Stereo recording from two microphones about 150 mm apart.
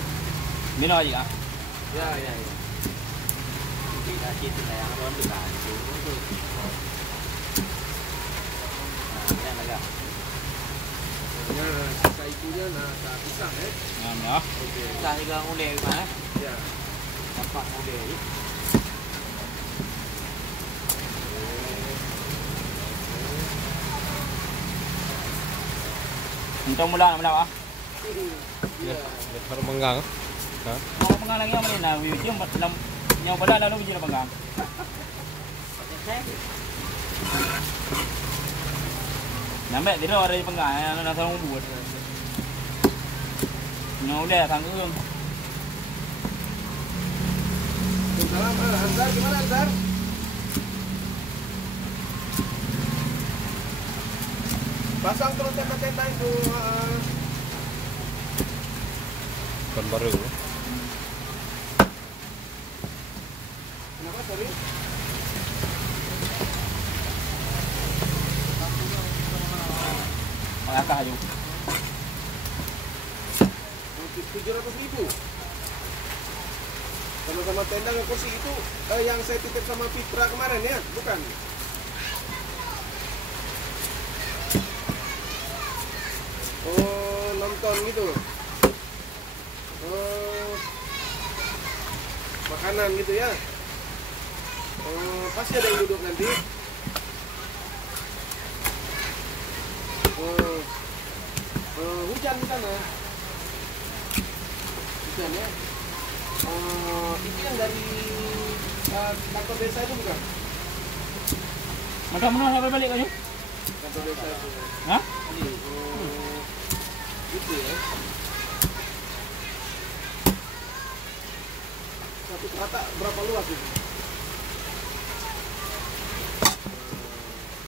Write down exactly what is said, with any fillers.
Minum juga? Ya, ya, ya. Kita kita yang ron juga. Nah, ini agak. Ya, saya punya nak pisang eh. Nah, okey. Pisang juga udah mana? Ya. Nampak udah ni. Untuk mula mula ah. Ya, baru menggang. Ha? Mau menggang lagi yang mana? Video dalam yang pada lalu video menggang. Nampak dia ada di penggang, nak tolong buat. Nyawa dia tanggung. Salam, Anzar, gimana Anzar? Pasang terus tenda-tenda itu. Uh... Kan baru. Kenapa sorry? Mengakah aja. Tujuh ratus ribu. Sama-sama tenda dan kursi itu eh, yang saya titip sama Fitra kemarin ya, bukan? Oh, nonton gitu. Oh, makanan gitu ya. Oh, pasti ada yang duduk nanti. Oh, oh hujan di sana. Hujan ya. Oh, itu yang dari uh, kantor desa itu bukan? Maka mana sampai balik kayu? Kantor desa itu. Hah? Ini. Oh, itu ya. Satu kata berapa luas itu?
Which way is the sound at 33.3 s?
25° left (ahead or behind).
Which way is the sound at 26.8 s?
25° left (ahead or behind).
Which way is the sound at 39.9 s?
15° left (ahead or behind).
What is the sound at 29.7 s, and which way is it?
Speech, centre (ahead or behind).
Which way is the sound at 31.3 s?
20° left (ahead or behind).